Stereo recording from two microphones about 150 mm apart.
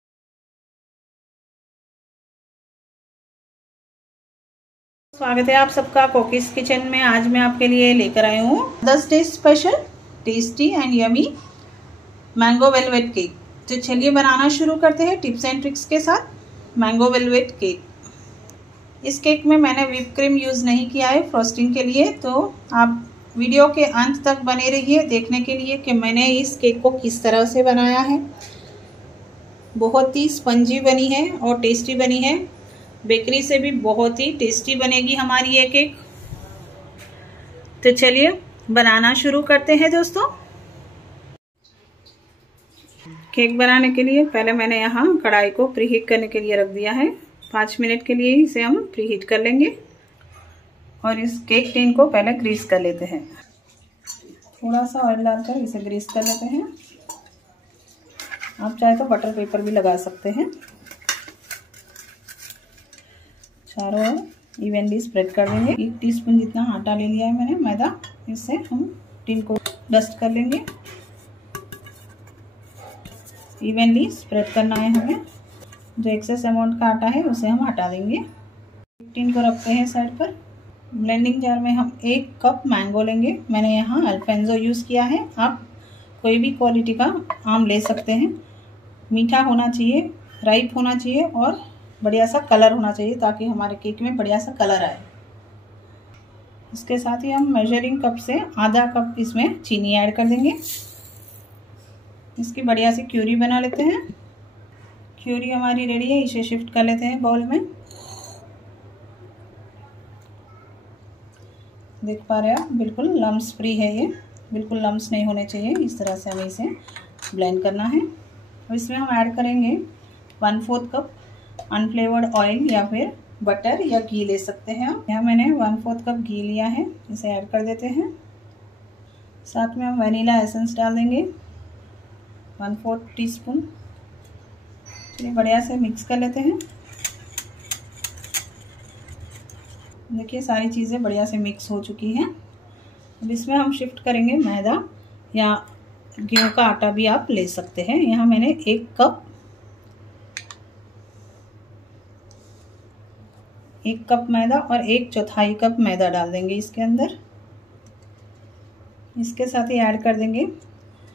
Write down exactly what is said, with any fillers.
स्वागत है आप सबका कोकीज किचन में। आज मैं आपके लिए लेकर आई हूँ mother's day special tasty and yummy mango velvet cake. तो चलिए बनाना शुरू करते हैं टिप्स एंड ट्रिक्स के साथ मैंगो वेलवेट केक। इस केक में मैंने व्हिप क्रीम यूज़ नहीं किया है फ्रॉस्टिंग के लिए, तो आप वीडियो के अंत तक बने रहिए देखने के लिए कि मैंने इस केक को किस तरह से बनाया है। बहुत ही स्पंजी बनी है और टेस्टी बनी है। बेकरी से भी बहुत ही टेस्टी बनेगी हमारी ये केक। तो चलिए बनाना शुरू करते हैं दोस्तों। केक बनाने के लिए पहले मैंने यहाँ कढ़ाई को प्रीहीट करने के लिए रख दिया है। पाँच मिनट के लिए इसे हम प्रीहीट कर लेंगे और इस केक टिन को पहले ग्रीस कर लेते हैं। थोड़ा सा ऑयल डालकर इसे ग्रीस कर लेते हैं। आप चाहे तो बटर पेपर भी लगा सकते हैं। चारों ओर इवनली स्प्रेड कर देंगे। एक टीस्पून जितना आटा ले लिया है मैंने मैदा, इससे हम टिन को डस्ट कर लेंगे। इवनली स्प्रेड करना है हमें। जो एक्सेस अमाउंट का आटा है उसे हम हटा देंगे। टिन को रखते हैं साइड पर। ब्लेंडिंग जार में हम एक कप मैंगो लेंगे। मैंने यहाँ अल्फेंजो यूज़ किया है। आप कोई भी क्वालिटी का आम ले सकते हैं। मीठा होना चाहिए, राइप होना चाहिए और बढ़िया सा कलर होना चाहिए ताकि हमारे केक में बढ़िया सा कलर आए। इसके साथ ही हम मेजरिंग कप से आधा कप इसमें चीनी ऐड कर देंगे। इसकी बढ़िया सी क्यूरी बना लेते हैं। क्यूरी हमारी रेडी है, इसे शिफ्ट कर लेते हैं बाउल में। देख पा रहे हैं आप, बिल्कुल लम्स फ्री है ये, बिल्कुल लम्स नहीं होने चाहिए। इस तरह से हमें इसे ब्लेंड करना है। और इसमें हम ऐड करेंगे one fourth cup unflavoured oil या फिर बटर या घी ले सकते हैं। यहाँ मैंने वन फोर्थ कप घी लिया है, इसे ऐड कर देते हैं। साथ में हम वनीला एसेंस डाल देंगे वन फोर्थ टी स्पून। चलिए बढ़िया से मिक्स कर लेते हैं। देखिए सारी चीज़ें बढ़िया से मिक्स हो चुकी हैं। अब इसमें हम शिफ्ट करेंगे मैदा या गेहूं का आटा भी आप ले सकते हैं। यहाँ मैंने एक कप एक कप मैदा और एक चौथाई कप मैदा डाल देंगे इसके अंदर। इसके साथ ही ऐड कर देंगे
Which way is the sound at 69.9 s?
60° left (ahead or behind).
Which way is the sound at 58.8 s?
60° left (ahead or behind).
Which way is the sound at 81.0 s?
65° left (ahead or behind).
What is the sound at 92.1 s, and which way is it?
Speech, 65° left (ahead or behind).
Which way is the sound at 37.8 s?
15° left (ahead or behind).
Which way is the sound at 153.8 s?
60° left (ahead or behind).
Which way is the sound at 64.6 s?
60° left (ahead or behind).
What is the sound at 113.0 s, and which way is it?
A woman's voice, 55° left (ahead or behind).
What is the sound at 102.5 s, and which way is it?
A woman's voice, 55° left (ahead or behind).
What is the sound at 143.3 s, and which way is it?
Speech, 55° left (ahead or behind).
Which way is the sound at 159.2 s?
60° left (ahead or behind).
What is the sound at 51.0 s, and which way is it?
Speech, 15° left (ahead or behind).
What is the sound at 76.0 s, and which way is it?
Speech, 55° left (ahead or behind).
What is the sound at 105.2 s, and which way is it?
A woman's voice, 55° left (ahead or behind).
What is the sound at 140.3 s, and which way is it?
Speech, 55° left (ahead or behind).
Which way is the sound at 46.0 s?
5° left (ahead or behind).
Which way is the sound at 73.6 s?
55° left (ahead or behind).